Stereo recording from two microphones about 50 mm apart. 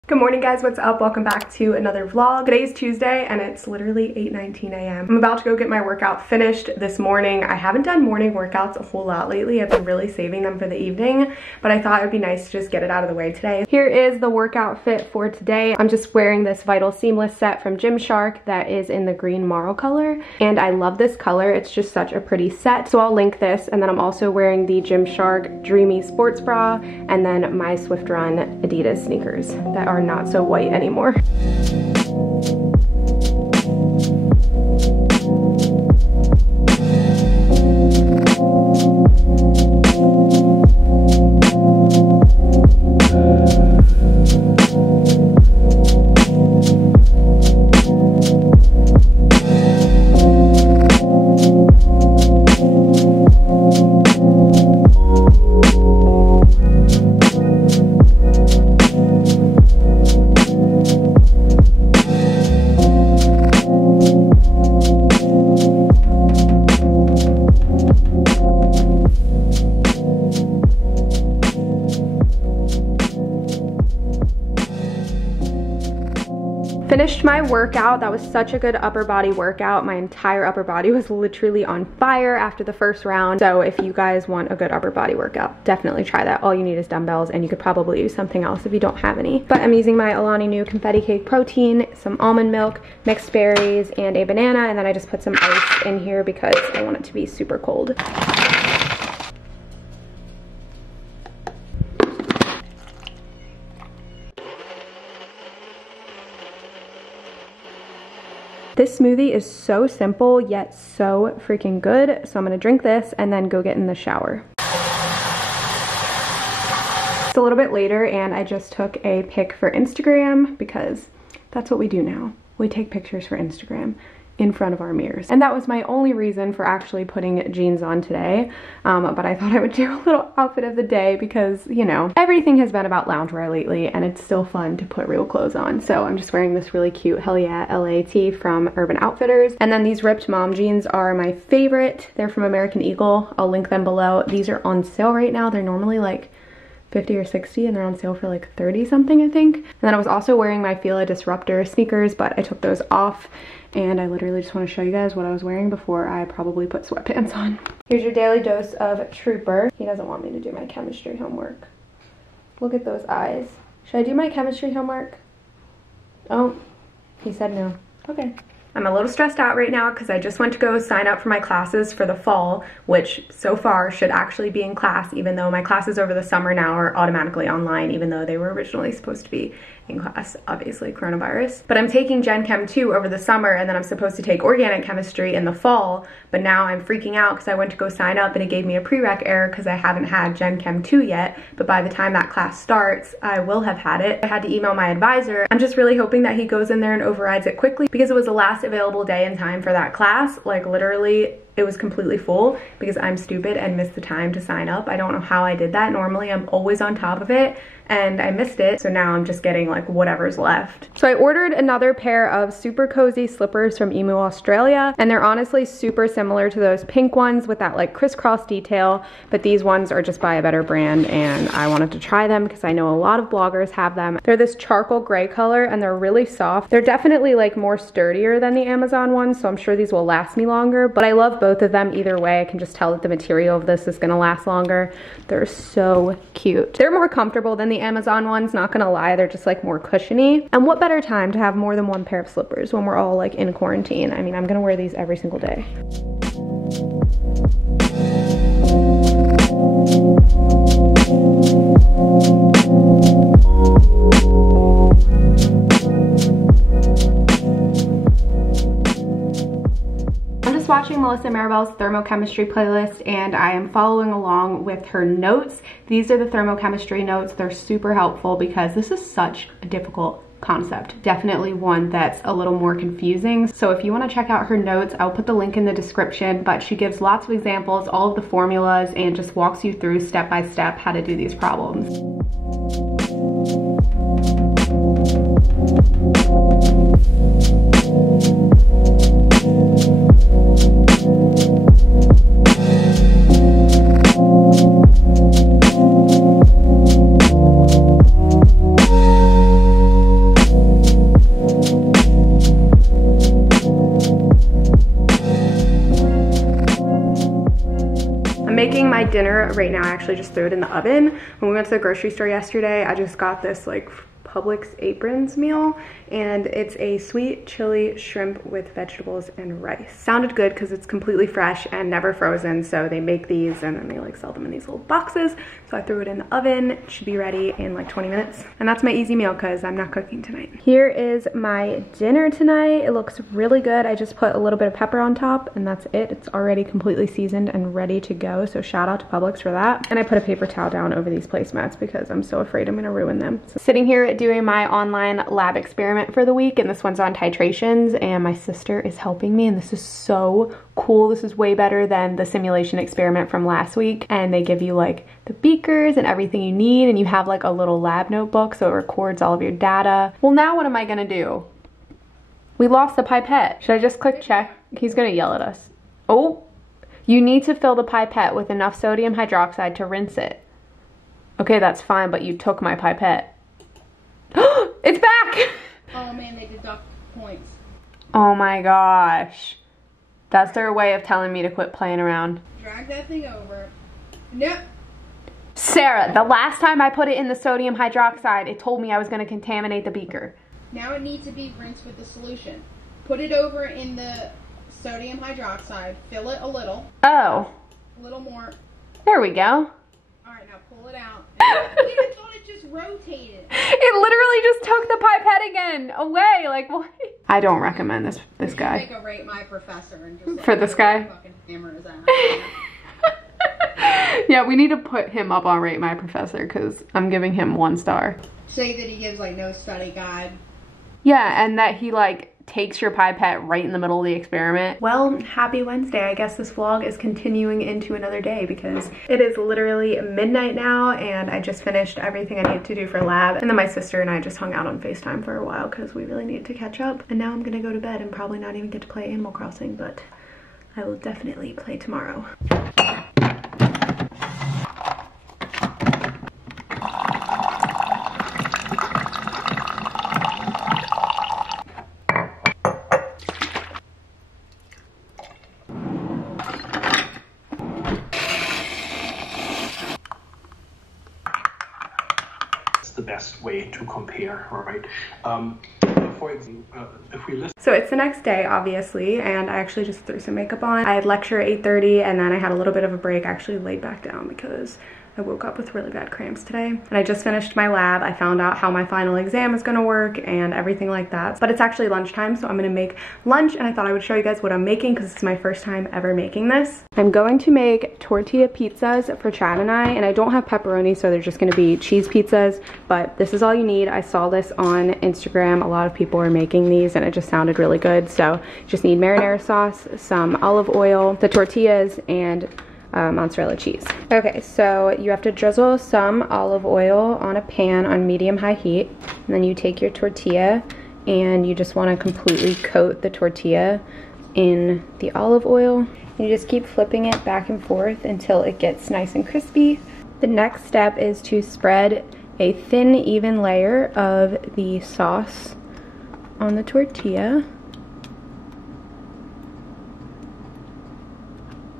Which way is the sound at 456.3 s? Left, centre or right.
Left.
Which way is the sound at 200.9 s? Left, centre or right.
Left.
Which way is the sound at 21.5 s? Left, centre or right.
Centre.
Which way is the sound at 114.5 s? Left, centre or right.
Left.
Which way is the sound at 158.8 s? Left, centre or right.
Centre.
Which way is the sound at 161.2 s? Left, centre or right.
Centre.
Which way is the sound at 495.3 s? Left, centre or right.
Centre.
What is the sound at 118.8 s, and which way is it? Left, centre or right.
Speech, centre.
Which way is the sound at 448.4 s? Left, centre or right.
Centre.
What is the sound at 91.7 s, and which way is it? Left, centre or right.
A woman's voice, centre.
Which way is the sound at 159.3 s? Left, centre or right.
Centre.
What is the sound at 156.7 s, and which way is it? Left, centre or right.
Speech, right.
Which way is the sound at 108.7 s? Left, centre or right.
Centre.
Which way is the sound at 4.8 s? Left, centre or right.
Centre.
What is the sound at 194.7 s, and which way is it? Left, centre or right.
A woman's voice, centre.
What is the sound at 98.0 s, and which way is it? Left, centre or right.
Speech, centre.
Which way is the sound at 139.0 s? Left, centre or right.
Centre.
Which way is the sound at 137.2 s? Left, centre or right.
Centre.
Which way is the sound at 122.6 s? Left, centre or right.
Right.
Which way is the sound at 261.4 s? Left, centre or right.
Left.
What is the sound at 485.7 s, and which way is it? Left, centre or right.
A woman's voice, centre.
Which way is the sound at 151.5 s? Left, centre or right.
Centre.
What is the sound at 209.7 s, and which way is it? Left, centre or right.
Speech, centre.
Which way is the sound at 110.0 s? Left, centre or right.
Centre.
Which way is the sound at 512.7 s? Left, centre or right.
Centre.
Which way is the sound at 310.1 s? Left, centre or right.
Centre.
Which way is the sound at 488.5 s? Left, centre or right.
Centre.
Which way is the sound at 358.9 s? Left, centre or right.
Centre.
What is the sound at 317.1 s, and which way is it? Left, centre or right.
Speech, left.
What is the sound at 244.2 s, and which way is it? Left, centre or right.
Speech, centre.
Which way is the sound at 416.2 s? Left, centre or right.
Right.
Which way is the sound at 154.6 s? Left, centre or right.
Right.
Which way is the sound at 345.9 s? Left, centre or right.
Left.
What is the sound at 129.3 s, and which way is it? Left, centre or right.
Speech, centre.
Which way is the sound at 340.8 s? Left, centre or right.
Centre.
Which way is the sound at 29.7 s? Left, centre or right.
Centre.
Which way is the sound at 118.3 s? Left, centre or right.
Centre.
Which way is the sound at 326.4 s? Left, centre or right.
Left.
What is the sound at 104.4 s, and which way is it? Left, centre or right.
Blender, centre.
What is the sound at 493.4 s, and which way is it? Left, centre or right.
A woman's voice, centre.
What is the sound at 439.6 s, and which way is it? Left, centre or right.
Speech, left.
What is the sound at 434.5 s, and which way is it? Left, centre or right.
Speech, centre.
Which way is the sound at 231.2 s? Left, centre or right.
Centre.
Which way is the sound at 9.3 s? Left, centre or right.
Centre.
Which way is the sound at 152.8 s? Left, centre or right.
Centre.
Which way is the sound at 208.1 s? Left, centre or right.
Left.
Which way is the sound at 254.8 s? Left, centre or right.
Centre.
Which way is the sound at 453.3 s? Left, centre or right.
Centre.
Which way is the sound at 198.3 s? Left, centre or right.
Left.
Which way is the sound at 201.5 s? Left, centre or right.
Left.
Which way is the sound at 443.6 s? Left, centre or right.
Left.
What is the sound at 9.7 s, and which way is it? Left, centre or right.
Speech, centre.